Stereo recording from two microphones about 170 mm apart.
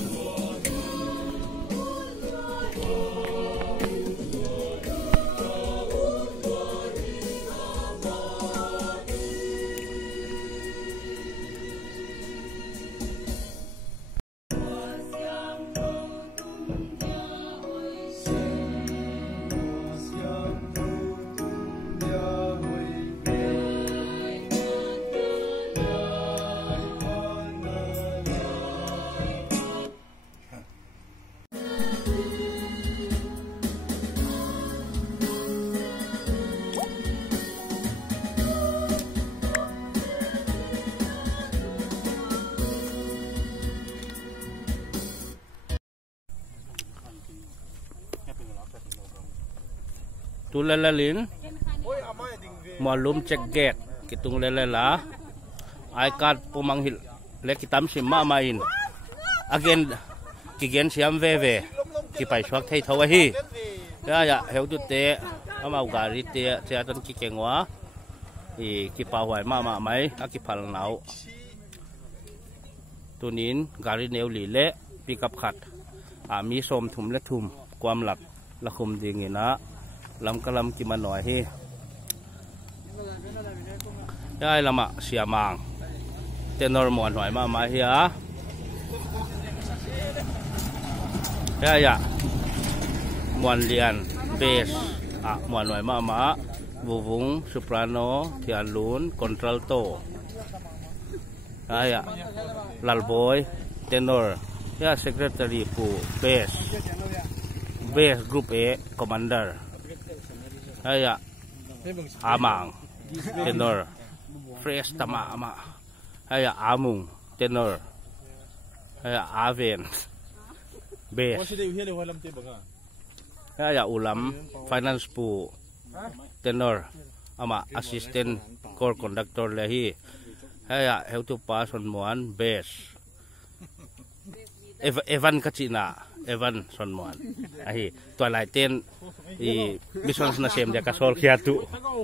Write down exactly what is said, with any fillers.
tu lelalin malum cek gek kitung lelela aikat pumanghil le kitam si mamain again kigen siam veve kipai swak thei thawa hi ya ya heu tu te amau gari te cha ton ki kengwa i ki pa hwai mama mai a ki phal nau tunin gari neu li le pickup khat a mi som thum le thum kwam lak la khum ding ina lam kalam ki man noi hi yai lama siamang tenor mon hoi ma ma hi a ya ya mon lian bass a mon hoi ma ma vuvung soprano thialun contralto ya ya lalboy tenor ya secretary pu bass bass group A commander ya amang tenor fresh tama ama ya amung tenor ya aven bass ya ulam finance pu tenor ama assistant core conductor lehi ya heu tu pass on muan bass Evan kacina Evan son muan ahi tu lai ten i mission na sem dia kasol kiatu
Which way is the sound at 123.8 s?
Centre (ahead or behind).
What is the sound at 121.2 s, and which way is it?
Speech, 10° right (ahead or behind).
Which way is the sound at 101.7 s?
10° right (ahead or behind).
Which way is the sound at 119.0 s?
10° right (ahead or behind).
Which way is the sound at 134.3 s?
Centre (ahead or behind).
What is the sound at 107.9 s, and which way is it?
Speech, 10° right (ahead or behind).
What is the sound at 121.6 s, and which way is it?
Speech, 35° right (ahead or behind).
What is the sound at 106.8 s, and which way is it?
Vehicle, 45° left (ahead or behind).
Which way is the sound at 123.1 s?
15° right (ahead or behind).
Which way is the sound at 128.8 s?
Centre (ahead or behind).